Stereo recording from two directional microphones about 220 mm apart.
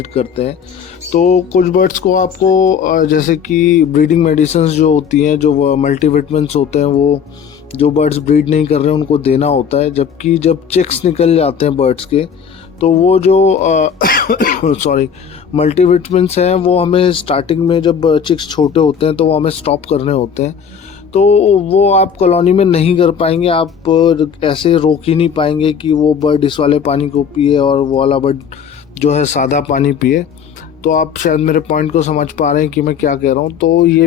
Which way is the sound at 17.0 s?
25° left (ahead or behind).